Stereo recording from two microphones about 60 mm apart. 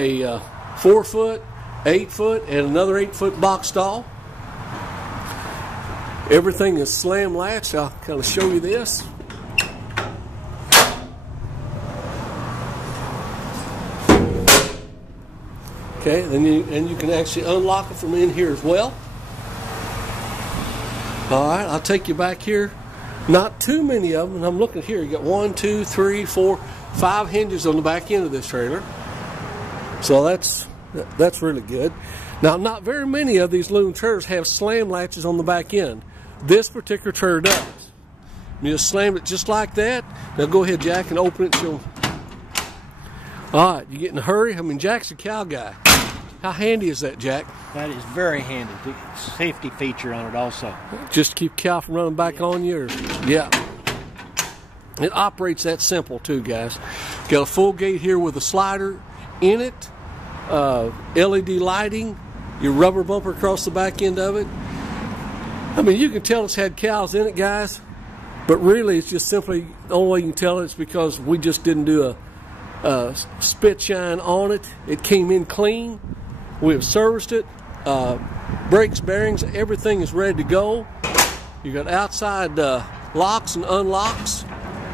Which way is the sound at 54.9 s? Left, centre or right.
Right.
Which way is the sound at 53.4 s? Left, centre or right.
Centre.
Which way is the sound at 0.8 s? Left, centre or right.
Centre.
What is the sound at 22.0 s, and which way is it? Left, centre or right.
Speech, centre.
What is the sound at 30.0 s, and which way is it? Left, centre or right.
Speech, centre.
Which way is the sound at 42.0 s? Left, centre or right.
Centre.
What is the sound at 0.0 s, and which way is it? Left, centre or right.
Speech, right.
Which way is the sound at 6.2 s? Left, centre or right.
Right.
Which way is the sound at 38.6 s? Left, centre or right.
Centre.